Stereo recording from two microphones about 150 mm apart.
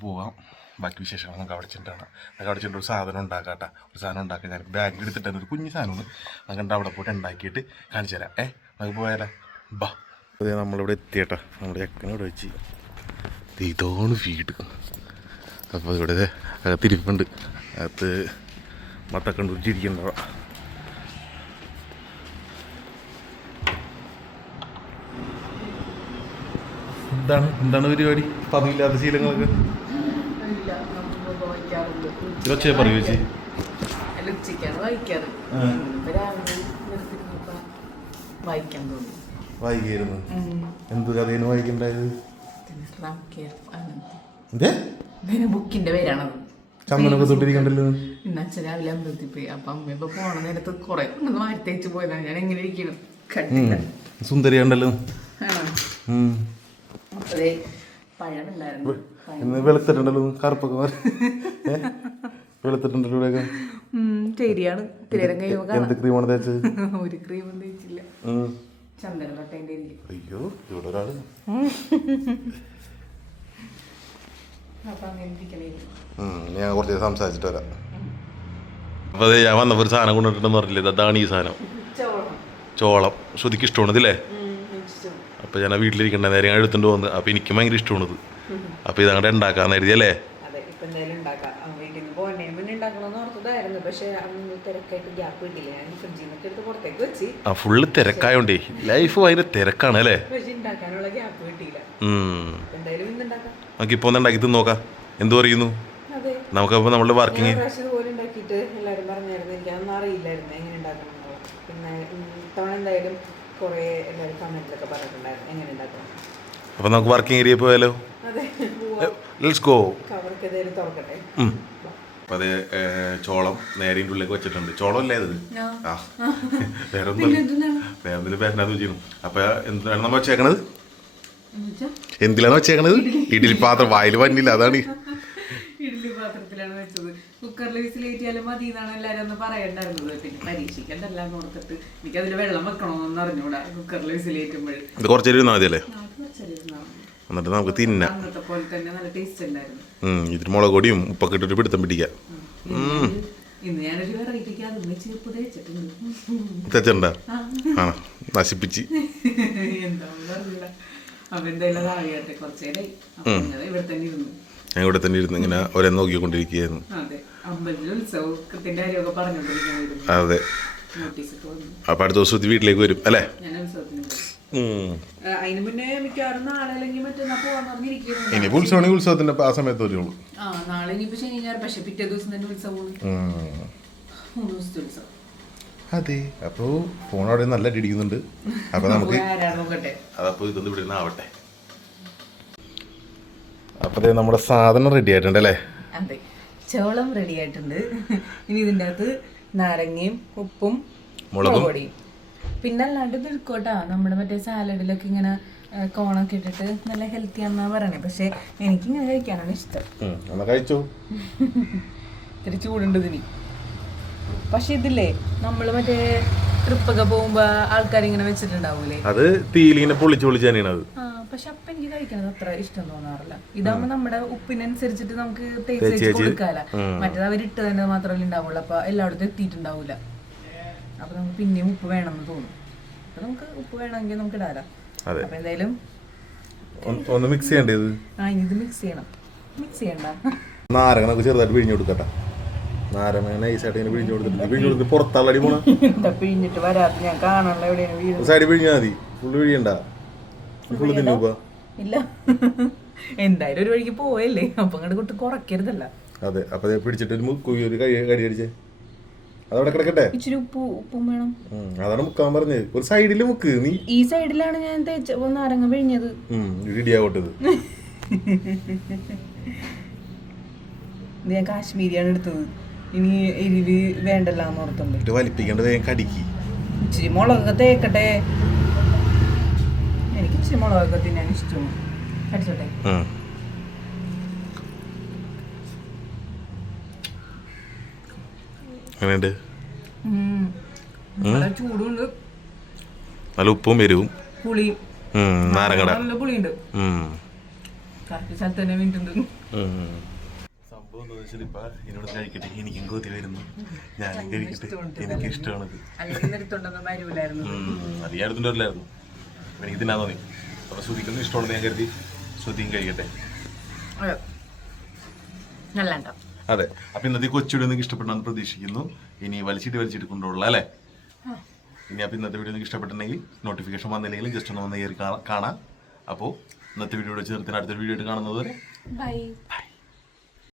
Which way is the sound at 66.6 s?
5° right (ahead or behind).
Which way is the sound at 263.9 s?
Centre (ahead or behind).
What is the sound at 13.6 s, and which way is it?
Speech, 20° right (ahead or behind).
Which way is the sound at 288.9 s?
Centre (ahead or behind).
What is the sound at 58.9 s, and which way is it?
Speech, centre (ahead or behind).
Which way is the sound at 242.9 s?
20° left (ahead or behind).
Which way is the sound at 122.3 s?
5° left (ahead or behind).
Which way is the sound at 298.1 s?
10° right (ahead or behind).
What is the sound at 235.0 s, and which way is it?
A woman's voice, 15° right (ahead or behind).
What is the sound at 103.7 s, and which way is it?
A man's voice, 10° right (ahead or behind).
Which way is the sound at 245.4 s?
10° left (ahead or behind).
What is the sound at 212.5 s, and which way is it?
Speech, 5° right (ahead or behind).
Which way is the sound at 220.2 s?
10° right (ahead or behind).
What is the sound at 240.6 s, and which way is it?
A man's voice, 20° left (ahead or behind).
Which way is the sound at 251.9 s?
5° left (ahead or behind).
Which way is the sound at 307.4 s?
5° left (ahead or behind).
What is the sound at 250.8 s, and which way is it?
A man's voice, 20° left (ahead or behind).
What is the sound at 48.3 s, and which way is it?
Speech, centre (ahead or behind).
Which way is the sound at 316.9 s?
10° left (ahead or behind).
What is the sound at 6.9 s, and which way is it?
Speech, 10° left (ahead or behind).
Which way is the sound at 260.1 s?
5° left (ahead or behind).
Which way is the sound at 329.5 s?
10° left (ahead or behind).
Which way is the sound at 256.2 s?
20° left (ahead or behind).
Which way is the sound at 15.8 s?
15° right (ahead or behind).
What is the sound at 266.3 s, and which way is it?
Speech, 20° left (ahead or behind).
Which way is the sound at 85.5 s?
10° right (ahead or behind).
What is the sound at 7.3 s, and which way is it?
Speech, 10° right (ahead or behind).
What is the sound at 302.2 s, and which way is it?
A man's voice, 5° left (ahead or behind).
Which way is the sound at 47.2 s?
10° right (ahead or behind).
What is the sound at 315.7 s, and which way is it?
Speech, 10° right (ahead or behind).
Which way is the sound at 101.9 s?
10° right (ahead or behind).